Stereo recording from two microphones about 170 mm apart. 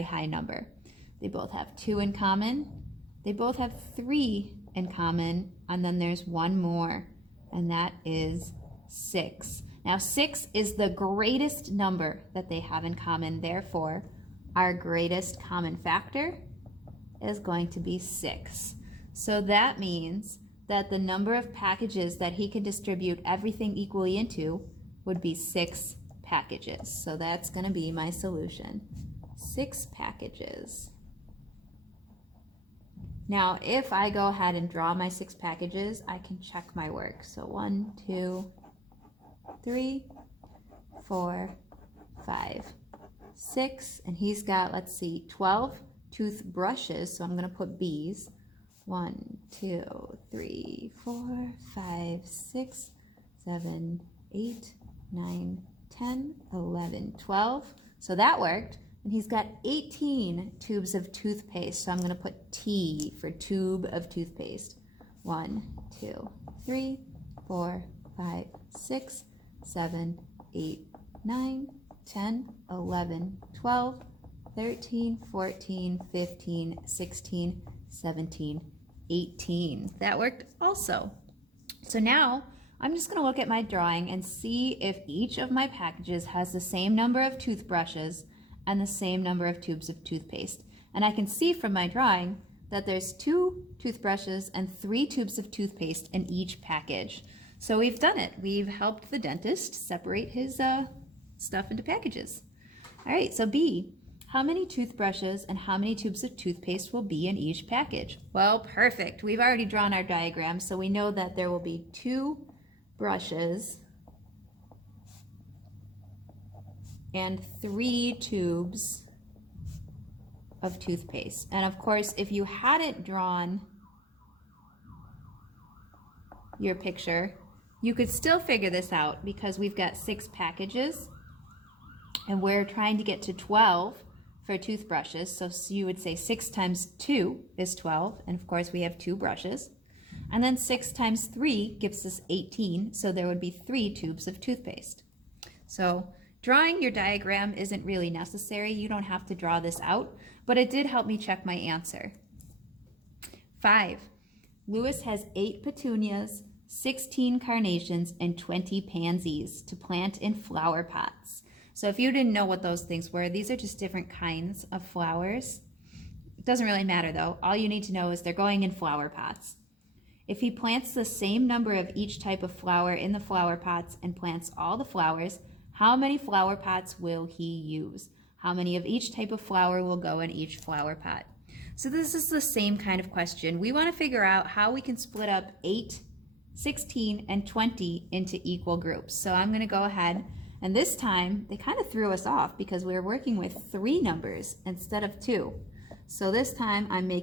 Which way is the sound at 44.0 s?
20° right (ahead or behind).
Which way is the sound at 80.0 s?
70° right (ahead or behind).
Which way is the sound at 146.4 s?
65° right (ahead or behind).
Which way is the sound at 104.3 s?
35° right (ahead or behind).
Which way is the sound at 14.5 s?
20° right (ahead or behind).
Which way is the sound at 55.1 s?
25° right (ahead or behind).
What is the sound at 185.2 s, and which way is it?
A woman's voice, 45° right (ahead or behind).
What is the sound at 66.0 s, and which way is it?
Speech, 30° right (ahead or behind).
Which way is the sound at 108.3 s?
65° right (ahead or behind).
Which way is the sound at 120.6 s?
35° right (ahead or behind).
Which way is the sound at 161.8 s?
50° right (ahead or behind).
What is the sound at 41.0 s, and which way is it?
A woman's voice, 25° right (ahead or behind).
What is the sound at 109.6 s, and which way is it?
A woman's voice, 40° right (ahead or behind).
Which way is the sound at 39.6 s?
25° right (ahead or behind).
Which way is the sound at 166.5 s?
55° right (ahead or behind).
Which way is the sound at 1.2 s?
35° right (ahead or behind).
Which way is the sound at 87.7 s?
35° right (ahead or behind).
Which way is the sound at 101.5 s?
65° right (ahead or behind).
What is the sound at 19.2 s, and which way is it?
A woman's voice, 40° right (ahead or behind).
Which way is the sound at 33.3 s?
30° right (ahead or behind).